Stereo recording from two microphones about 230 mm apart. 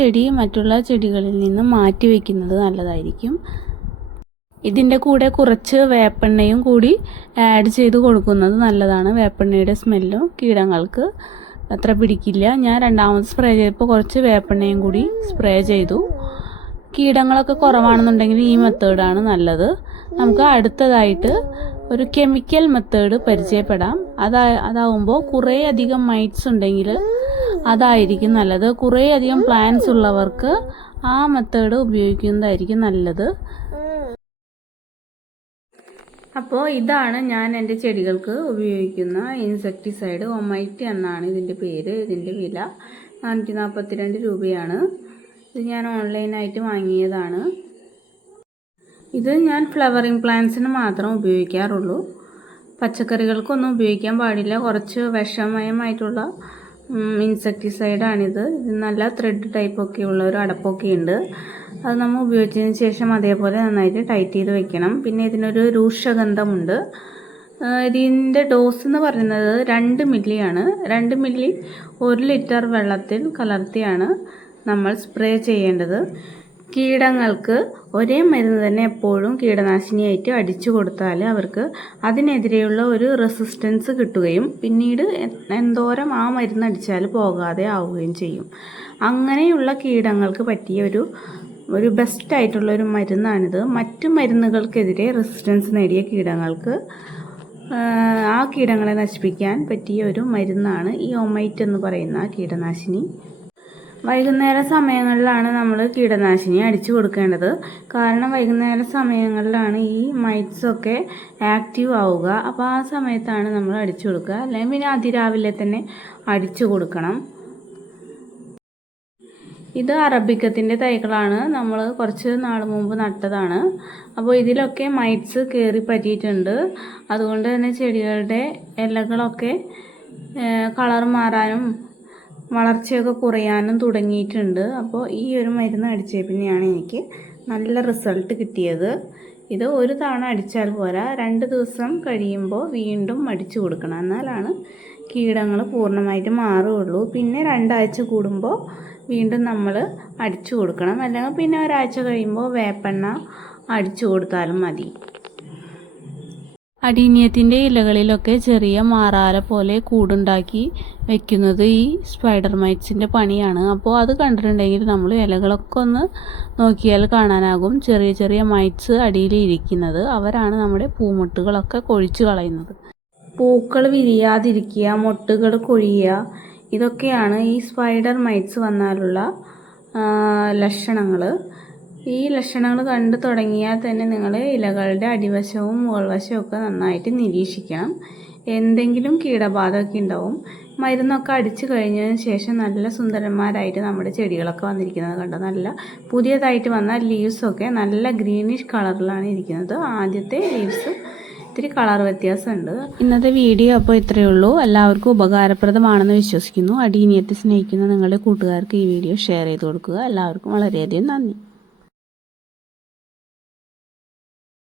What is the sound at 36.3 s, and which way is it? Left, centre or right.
A woman's voice, centre.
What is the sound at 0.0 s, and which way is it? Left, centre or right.
A woman's voice, right.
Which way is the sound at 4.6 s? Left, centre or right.
Right.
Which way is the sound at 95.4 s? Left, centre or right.
Centre.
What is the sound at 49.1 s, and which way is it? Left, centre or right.
A woman's voice, centre.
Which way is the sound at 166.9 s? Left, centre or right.
Right.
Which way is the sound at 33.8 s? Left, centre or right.
Right.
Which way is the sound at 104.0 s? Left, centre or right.
Centre.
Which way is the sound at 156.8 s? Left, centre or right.
Right.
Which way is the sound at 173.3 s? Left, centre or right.
Centre.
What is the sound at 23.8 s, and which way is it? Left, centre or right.
A woman's voice, right.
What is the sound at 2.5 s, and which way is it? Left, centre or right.
A woman's voice, right.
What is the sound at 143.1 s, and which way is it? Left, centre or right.
A woman's voice, centre.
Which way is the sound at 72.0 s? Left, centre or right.
Centre.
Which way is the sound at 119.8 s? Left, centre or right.
Centre.